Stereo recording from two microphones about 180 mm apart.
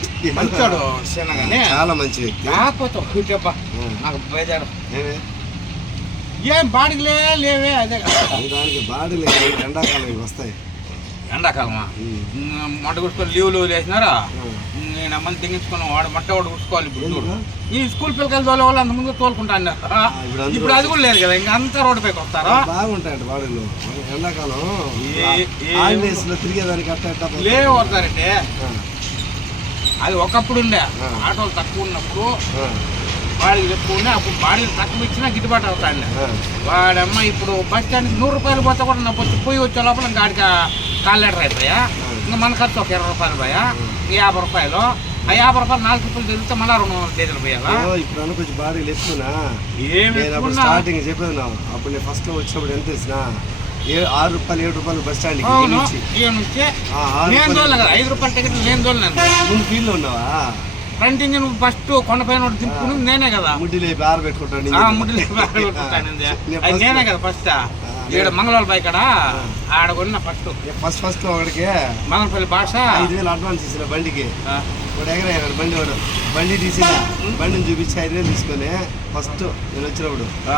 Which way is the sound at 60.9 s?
20° left (ahead or behind).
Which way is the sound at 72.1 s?
15° left (ahead or behind).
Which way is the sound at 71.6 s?
5° right (ahead or behind).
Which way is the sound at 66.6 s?
25° left (ahead or behind).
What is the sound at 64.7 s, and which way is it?
Speech, 20° left (ahead or behind).